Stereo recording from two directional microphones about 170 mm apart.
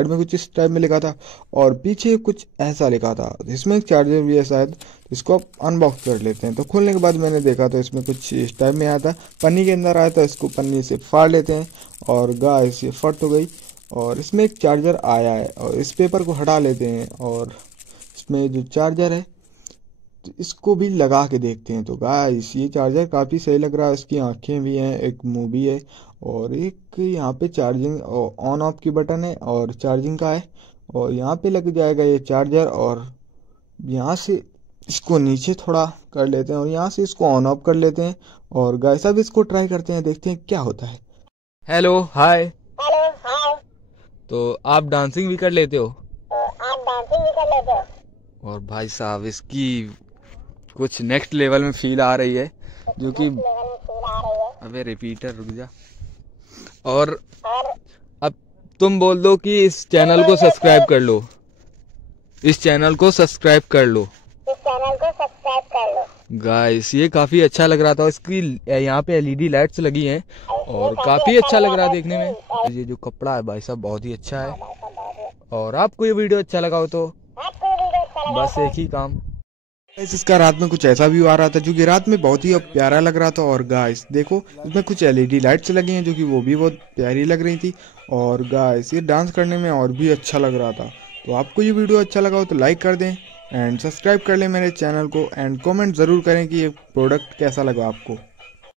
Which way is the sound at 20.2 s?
30° right (ahead or behind).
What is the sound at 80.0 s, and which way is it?
Speech, 40° right (ahead or behind).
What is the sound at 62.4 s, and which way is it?
Speech, 75° left (ahead or behind).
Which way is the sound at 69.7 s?
35° left (ahead or behind).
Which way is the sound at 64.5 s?
5° right (ahead or behind).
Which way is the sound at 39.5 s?
25° right (ahead or behind).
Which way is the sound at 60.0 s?
40° left (ahead or behind).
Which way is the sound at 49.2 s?
Centre (ahead or behind).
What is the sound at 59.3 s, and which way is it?
Speech, 15° left (ahead or behind).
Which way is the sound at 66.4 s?
50° left (ahead or behind).